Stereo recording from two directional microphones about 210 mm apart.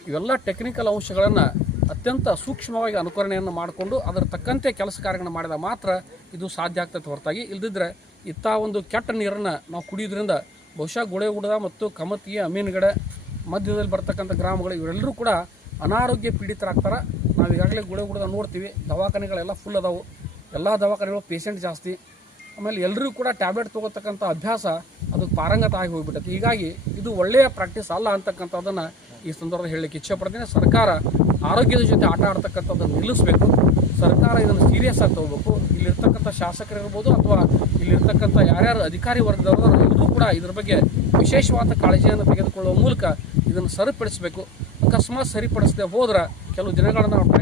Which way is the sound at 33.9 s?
10° left (ahead or behind).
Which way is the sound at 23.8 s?
15° right (ahead or behind).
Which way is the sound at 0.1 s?
5° left (ahead or behind).